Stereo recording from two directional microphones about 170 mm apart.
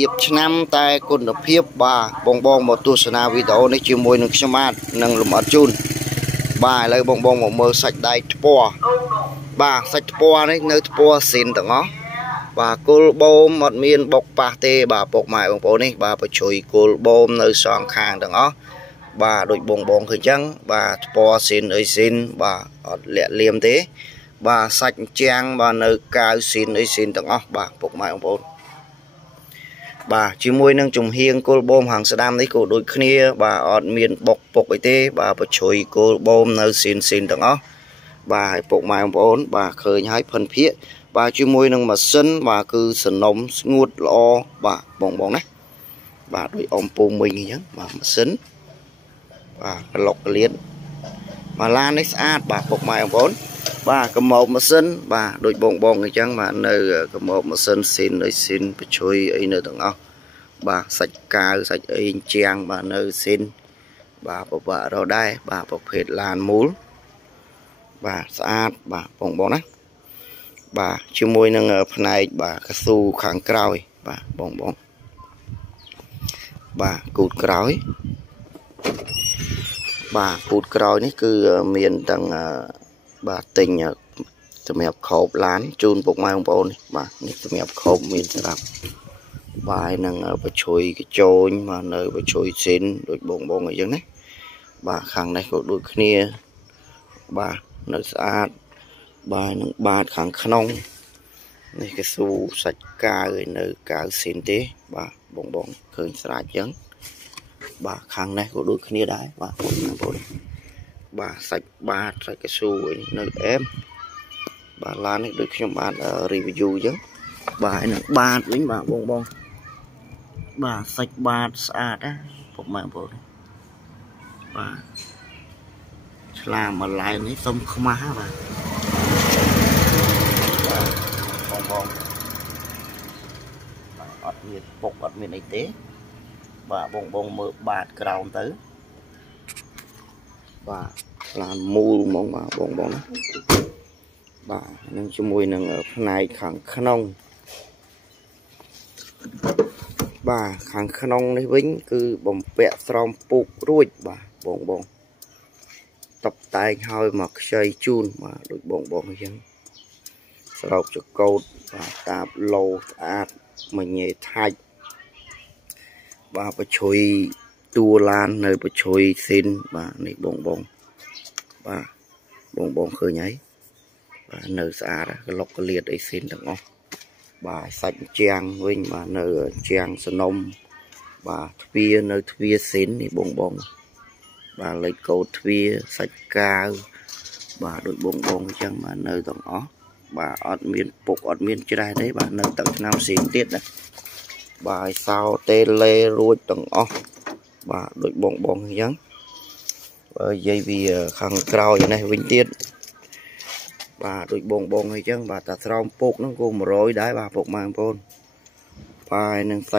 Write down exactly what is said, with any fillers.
Hiệp năm tại cồn đập hiệp ba bong bong một tu sna video này chiều mùi nâng xem mát nâng lùm ở chun ba lấy bong bong một mơ sạch đai po ba sạch po đấy nơi po xin tặng nó và cô bom một miền bọc ba tê bà bọc mại bong bóng này bà phải chùi cô bom nơi xoang khang tặng nó bà đội bong bong khởi trắng bà po xin ơi xin bà lẹ liềm thế bà sạch trang bà nơi cao xin ơi xin tặng nó bà bọc mại bong bóng bà chỉ môi nâng trùng hiên cô bom hàng Saddam đấy cô đôi kia bà ở miền bọc bọc ấy thế bà phải chùi cô bom nơi xin xin tặng nó bà bọc mại bong bóng bà khởi hái phần phía bà chỉ môi nâng mà sân bà cứ sân nóng ngút lo bà bong bóng này bà đôi ông po mình nhá bà mà sân bà lọc liến bà lan đấy sát bà bọc mại bong bóng bà cầm một mà sân bà đôi bong bóng cái chẳng mà nơi cầm một mà sân xin nơi xin phải chui ấy nơi tầng ao bà sạch cao sạch ấy trang bà nơi xin bà bọc vợ rồi đây bà bọc hết làn múl bà sát bà bong bóng đấy bà chỉ môi nâng ở phần này bà cá su kháng cao bà bong bóng bà cụt cao bà cụt cao này cứ miền tầng bà tình tụi mẹ khốp lán chun bột mai bong bóng bà này tụi mẹ khốp miền tầng bà nâng ở bà chui cái trôi mà nơi bà chui xin đôi bong bóng ở dưới này bà kháng này có đôi kia bà nơi sát bà nâng ba kháng khăn này cái su sạch ca người nơi cao xin tế bà bong bóng khởi sạch chấn bà kháng này có đôi kia đấy bà bà sạch ba sạch cái su nơi em bà lan này được trong bà review chứ bà nâng ba với bà bong bóng bà sạch ba sạch á một mạng bộ bà làm mà lại mấy tôm không má bà bong bóng ọt miền bột ọt miền y tế bà bong bóng mơ bạt cầu tới bà làm mù mong bà bong bóng bà nâng cho mùi nâng ở phần này kháng khăn ông bà kháng khăn ông đấy vĩnh cứ bồng vẹt xong bục ruột bà bong bóng tập tay hơi mặc xây chun mà đội bong bóng dân sau cho câu và tạp lâu ạt mà nhẹ thạch và phải chui tua lan nơi phải chui xin và này bong bóng và bong bóng khơi nháy và nơi xa đó cái lọc cái liệt ấy xin được không bà sạch trang với mà nơi trang sơn nông và thuyê nơi thuyê xin thì bong bóng bà lấy câu thuyê sạch cao bà đội bong bóng chẳng mà nơi tầng ó bà ọt miền bục ọt miền chơi đây đấy bà nơi tầng năm xin tiết đấy bà sao tê lê ruột tầng ó bà đội bong bóng chẳng với dây vì khăn cao như này vinh tiết bà đội bong bóng hay chẳng bà ta xong bục nó gồm rồi đấy bà bục mang phôn phải nâng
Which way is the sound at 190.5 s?
10° right (ahead or behind).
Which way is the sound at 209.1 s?
15° right (ahead or behind).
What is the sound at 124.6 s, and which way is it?
Speech, 10° left (ahead or behind).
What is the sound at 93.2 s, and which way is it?
Speech, centre (ahead or behind).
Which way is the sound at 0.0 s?
Centre (ahead or behind).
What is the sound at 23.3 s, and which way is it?
Speech, centre (ahead or behind).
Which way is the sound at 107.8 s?
15° right (ahead or behind).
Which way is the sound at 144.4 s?
30° right (ahead or behind).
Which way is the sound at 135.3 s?
10° right (ahead or behind).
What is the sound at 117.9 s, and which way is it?
Speech, 5° left (ahead or behind).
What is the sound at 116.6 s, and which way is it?
Speech, 20° right (ahead or behind).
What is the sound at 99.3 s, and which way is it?
Speech, 40° right (ahead or behind).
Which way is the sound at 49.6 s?
5° right (ahead or behind).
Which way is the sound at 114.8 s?
Centre (ahead or behind).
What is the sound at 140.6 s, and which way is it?
Speech, centre (ahead or behind).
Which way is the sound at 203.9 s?
15° right (ahead or behind).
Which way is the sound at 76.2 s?
15° right (ahead or behind).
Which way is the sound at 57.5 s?
5° right (ahead or behind).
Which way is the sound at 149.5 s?
20° right (ahead or behind).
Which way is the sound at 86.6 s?
5° left (ahead or behind).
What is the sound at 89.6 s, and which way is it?
Speech, 20° right (ahead or behind).